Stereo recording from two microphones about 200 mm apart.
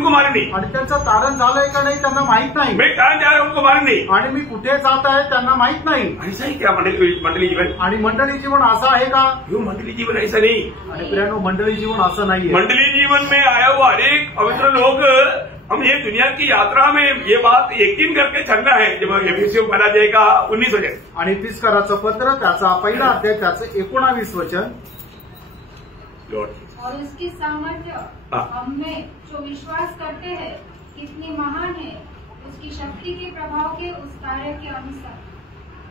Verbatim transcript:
उनको मारेंगे आणि त्यांचं तारण झालंय का नाही त्यांना माहित नाही. मैं कहाँ जा रहा हूँ उनको मारेंगे आणि मी कुठे जात आहे त्यांना माहित नाही. ऐसा ही क्या मंडली मंडली जीवन आणि मंडली जीवन असं आहे का? यो मंडली जीवन ऐसा नहीं. आणि प्रियानो मंडली जीवन असं नाहीये. मंडली जीवन में आया हुआ अनेक पवित्र लोग हम ये दुनिया की यात्रा में ये बात यकीन करके चलना है. जब एफएससी पहला जाएगा उन्नीस वचन आणि तिसकराचं पत्र त्याचा पहिला अध्याय त्याचं एकोणावीस वचन. और उसकी सामर्थ्य हम में जो विश्वास करते हैं कितनी महान है उसकी शक्ति के प्रभाव के उस कार्य के अनुसार.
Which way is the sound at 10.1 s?
10° right (ahead or behind).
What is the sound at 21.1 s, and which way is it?
A man's voice, 15° left (ahead or behind).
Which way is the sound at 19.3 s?
10° right (ahead or behind).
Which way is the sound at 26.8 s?
30° right (ahead or behind).